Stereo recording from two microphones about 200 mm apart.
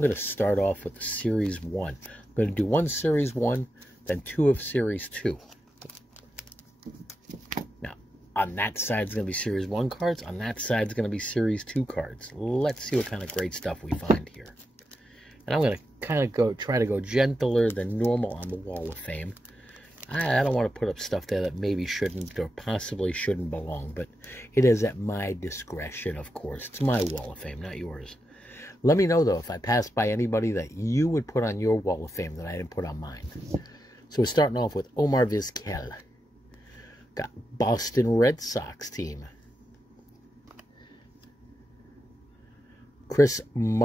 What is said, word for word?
I'm going to start off with the Series one. I'm going to do one Series one, then two of Series two. Now, on that side is going to be Series one cards. On that side is going to be Series two cards. Let's see what kind of great stuff we find here. And I'm going to kind of go try to go gentler than normal on the Wall of Fame. I, I don't want to put up stuff there that maybe shouldn't or possibly shouldn't belong, but it is at my discretion, of course. It's my Wall of Fame, not yours. Let me know, though, if I pass by anybody that you would put on your Wall of Fame that I didn't put on mine. So we're starting off with Omar Vizquel. Got Boston Red Sox team. Chris Mar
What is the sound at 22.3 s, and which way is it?
Speech, centre (ahead or behind).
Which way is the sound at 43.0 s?
15° left (ahead or behind).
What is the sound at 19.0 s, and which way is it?
Speech, 5° left (ahead or behind).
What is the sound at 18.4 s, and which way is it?
Speech, 10° right (ahead or behind).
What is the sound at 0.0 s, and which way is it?
Speech, 10° left (ahead or behind).